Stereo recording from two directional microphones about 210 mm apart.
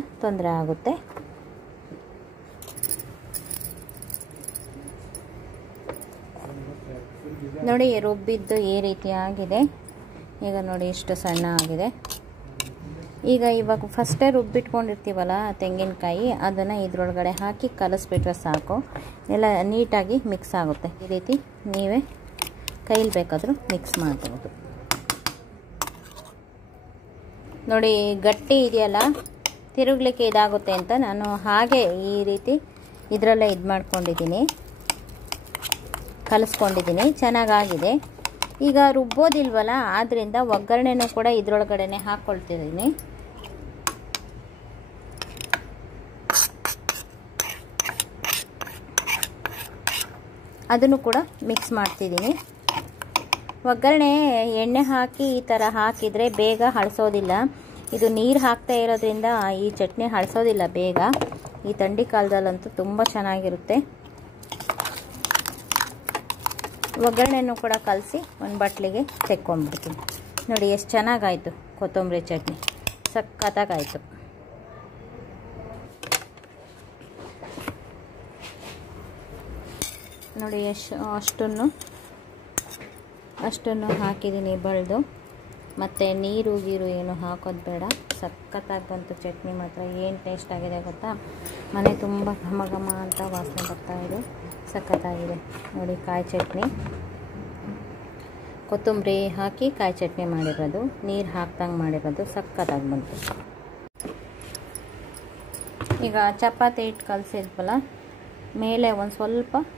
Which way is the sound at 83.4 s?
20° left (ahead or behind).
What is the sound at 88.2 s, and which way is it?
Speech, 30° left (ahead or behind).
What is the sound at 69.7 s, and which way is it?
Speech, 15° right (ahead or behind).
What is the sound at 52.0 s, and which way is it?
A woman's voice, 15° left (ahead or behind).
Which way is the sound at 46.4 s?
15° right (ahead or behind).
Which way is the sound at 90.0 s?
30° left (ahead or behind).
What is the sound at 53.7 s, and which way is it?
A woman's voice, 10° left (ahead or behind).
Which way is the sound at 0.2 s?
Centre (ahead or behind).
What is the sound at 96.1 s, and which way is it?
A woman's voice, 5° left (ahead or behind).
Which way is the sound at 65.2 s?
15° right (ahead or behind).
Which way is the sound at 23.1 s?
15° right (ahead or behind).